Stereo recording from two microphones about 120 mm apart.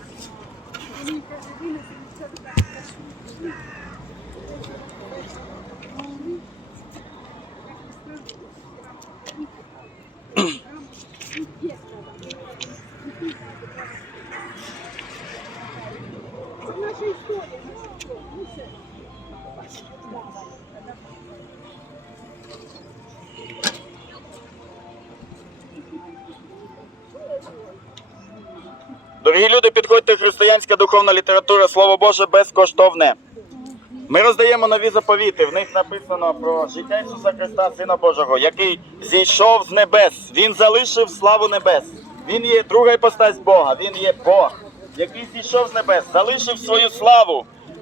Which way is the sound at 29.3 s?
15° right (ahead or behind).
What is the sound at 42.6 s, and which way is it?
A man's voice, 45° left (ahead or behind).